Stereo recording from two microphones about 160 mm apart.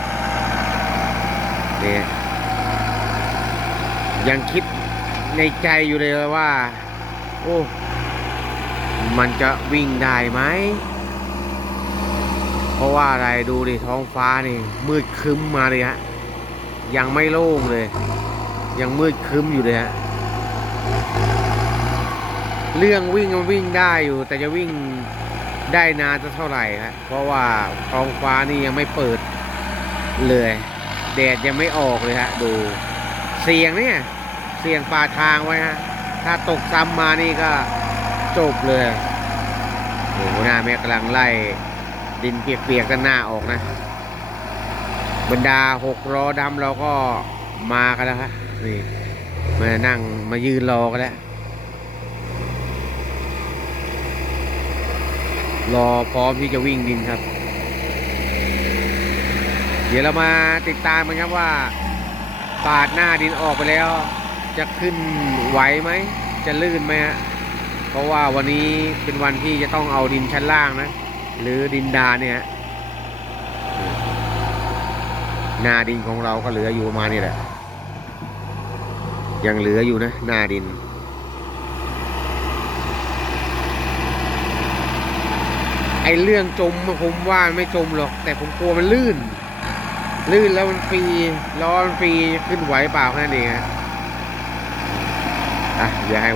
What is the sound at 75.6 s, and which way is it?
Speech, 10° right (ahead or behind).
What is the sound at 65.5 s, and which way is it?
Speech, 5° right (ahead or behind).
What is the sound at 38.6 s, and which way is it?
Speech, 5° right (ahead or behind).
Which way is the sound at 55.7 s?
5° right (ahead or behind).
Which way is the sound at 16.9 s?
5° right (ahead or behind).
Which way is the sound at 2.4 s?
20° right (ahead or behind).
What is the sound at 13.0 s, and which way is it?
Speech, centre (ahead or behind).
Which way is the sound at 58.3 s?
90° right.